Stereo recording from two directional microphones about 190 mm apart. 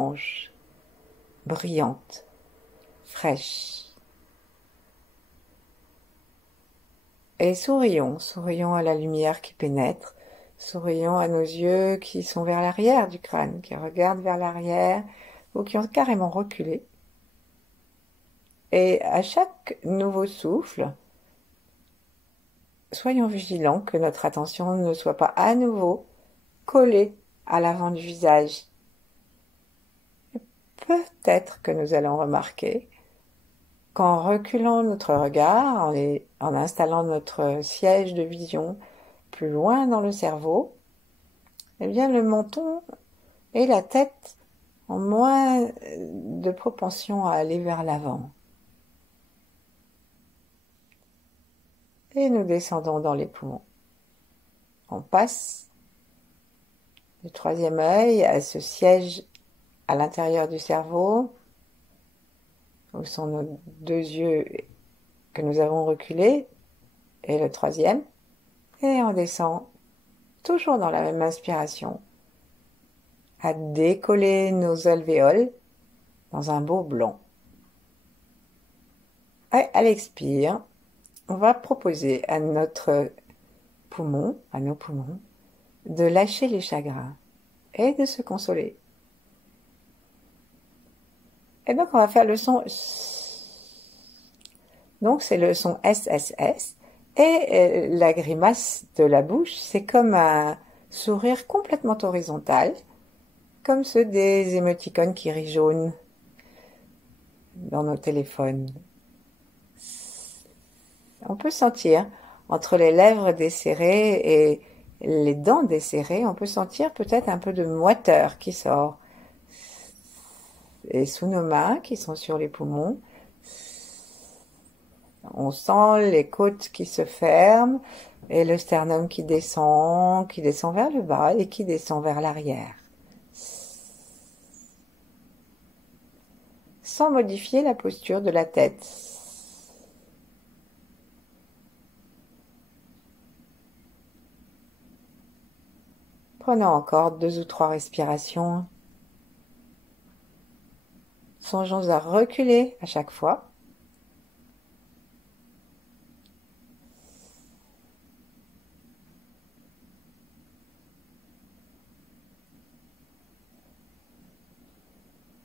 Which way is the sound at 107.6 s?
25° right (ahead or behind).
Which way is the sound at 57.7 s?
30° right (ahead or behind).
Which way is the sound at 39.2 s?
30° right (ahead or behind).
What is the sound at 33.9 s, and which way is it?
Speech, 30° right (ahead or behind).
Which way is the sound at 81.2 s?
30° right (ahead or behind).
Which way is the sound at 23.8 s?
35° right (ahead or behind).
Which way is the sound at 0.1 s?
35° right (ahead or behind).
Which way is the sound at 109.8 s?
30° right (ahead or behind).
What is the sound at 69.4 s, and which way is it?
A woman's voice, 30° right (ahead or behind).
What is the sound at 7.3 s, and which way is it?
Speech, 30° right (ahead or behind).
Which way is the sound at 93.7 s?
30° right (ahead or behind).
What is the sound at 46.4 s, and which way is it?
A woman's voice, 30° right (ahead or behind).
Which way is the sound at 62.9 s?
25° right (ahead or behind).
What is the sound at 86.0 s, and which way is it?
A woman's voice, 35° right (ahead or behind).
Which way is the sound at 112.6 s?
35° right (ahead or behind).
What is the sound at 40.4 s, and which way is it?
Speech, 5° right (ahead or behind).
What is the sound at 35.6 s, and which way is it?
A woman's voice, 40° right (ahead or behind).